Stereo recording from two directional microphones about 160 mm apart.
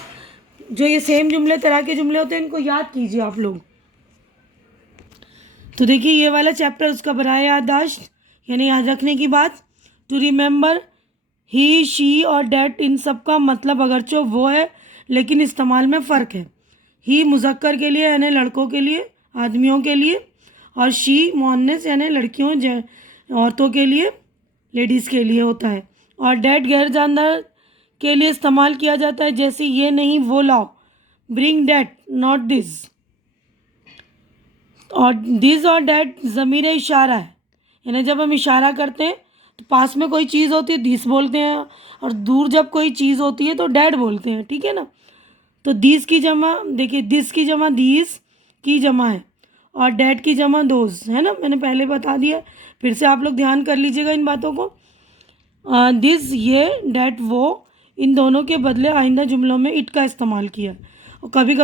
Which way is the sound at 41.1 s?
40° right (ahead or behind).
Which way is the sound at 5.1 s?
40° right (ahead or behind).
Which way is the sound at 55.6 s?
35° right (ahead or behind).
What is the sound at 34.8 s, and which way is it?
Speech, 40° right (ahead or behind).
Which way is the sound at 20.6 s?
55° right (ahead or behind).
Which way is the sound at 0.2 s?
40° right (ahead or behind).